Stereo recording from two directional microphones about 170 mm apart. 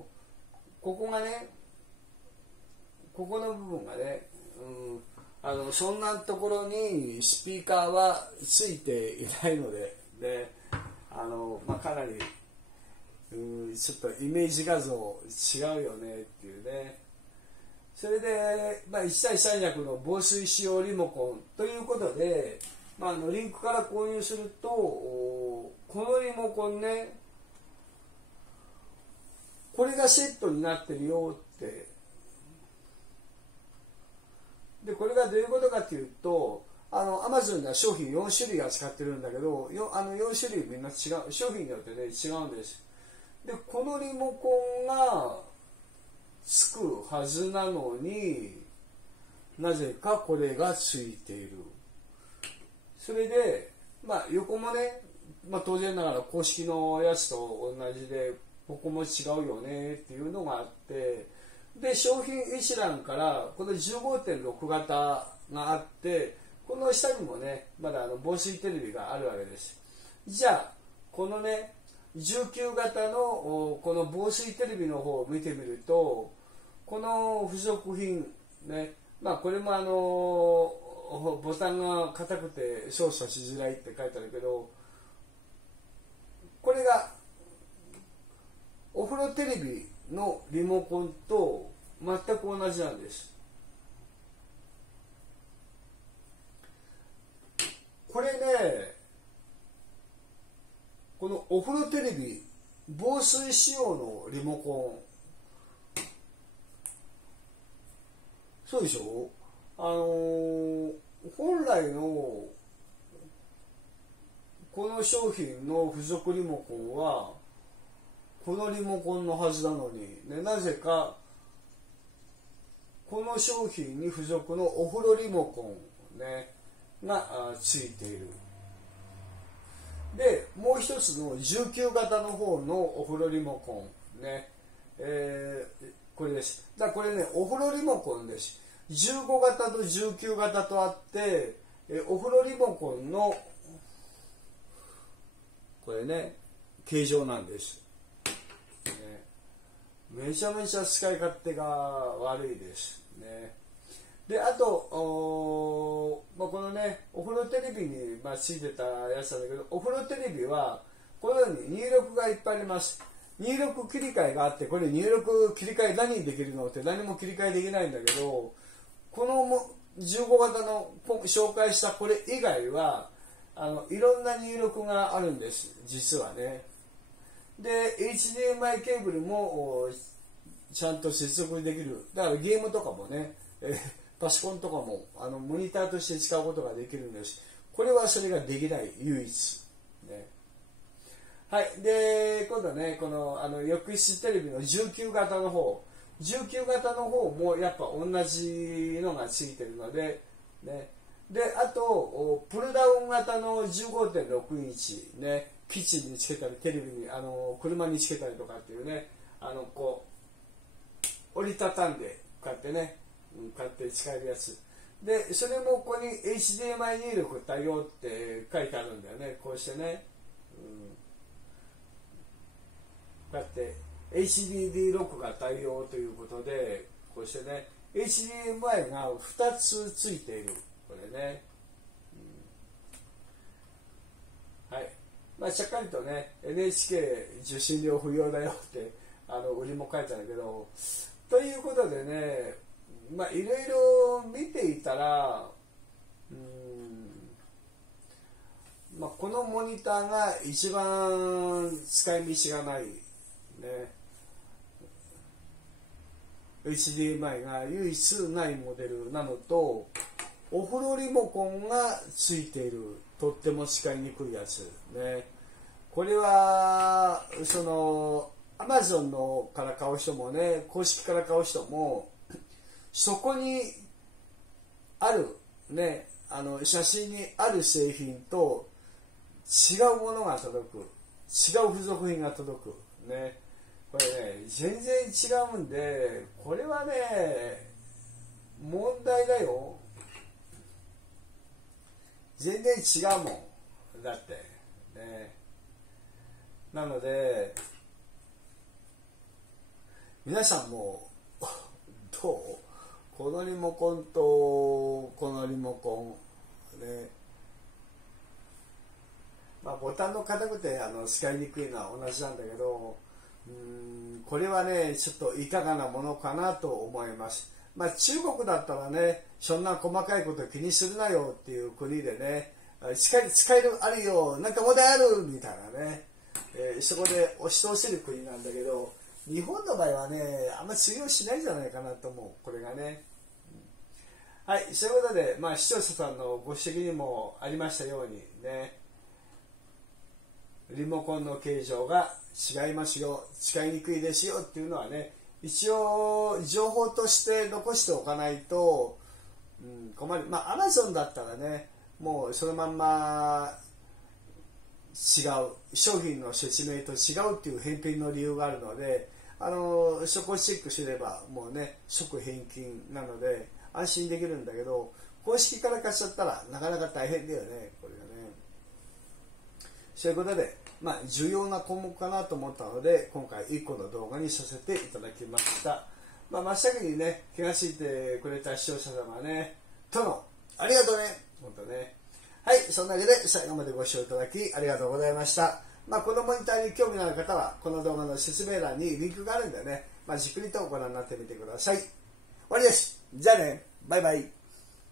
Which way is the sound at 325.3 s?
20° right (ahead or behind).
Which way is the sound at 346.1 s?
20° right (ahead or behind).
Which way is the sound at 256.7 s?
20° right (ahead or behind).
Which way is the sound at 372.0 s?
25° right (ahead or behind).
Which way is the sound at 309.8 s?
25° right (ahead or behind).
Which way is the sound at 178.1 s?
Centre (ahead or behind).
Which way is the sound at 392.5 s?
20° right (ahead or behind).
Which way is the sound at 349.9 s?
25° right (ahead or behind).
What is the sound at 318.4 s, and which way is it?
Speech, 25° right (ahead or behind).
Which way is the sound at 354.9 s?
25° right (ahead or behind).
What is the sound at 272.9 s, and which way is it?
Speech, 20° right (ahead or behind).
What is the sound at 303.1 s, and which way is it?
Speech, 20° right (ahead or behind).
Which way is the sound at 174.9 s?
25° right (ahead or behind).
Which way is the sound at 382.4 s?
20° right (ahead or behind).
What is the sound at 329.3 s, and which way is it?
Speech, 25° right (ahead or behind).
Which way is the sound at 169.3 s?
25° right (ahead or behind).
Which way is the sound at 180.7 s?
25° right (ahead or behind).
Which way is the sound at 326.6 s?
25° right (ahead or behind).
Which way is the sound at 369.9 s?
20° right (ahead or behind).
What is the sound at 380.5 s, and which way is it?
Speech, 25° right (ahead or behind).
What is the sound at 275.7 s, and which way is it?
Speech, 25° right (ahead or behind).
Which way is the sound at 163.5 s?
20° right (ahead or behind).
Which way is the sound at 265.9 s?
20° right (ahead or behind).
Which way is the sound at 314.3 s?
20° right (ahead or behind).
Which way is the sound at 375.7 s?
15° right (ahead or behind).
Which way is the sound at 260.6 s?
20° right (ahead or behind).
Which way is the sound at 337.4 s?
10° right (ahead or behind).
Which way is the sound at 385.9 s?
20° right (ahead or behind).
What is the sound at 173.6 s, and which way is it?
Speech, 15° right (ahead or behind).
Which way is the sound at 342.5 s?
20° right (ahead or behind).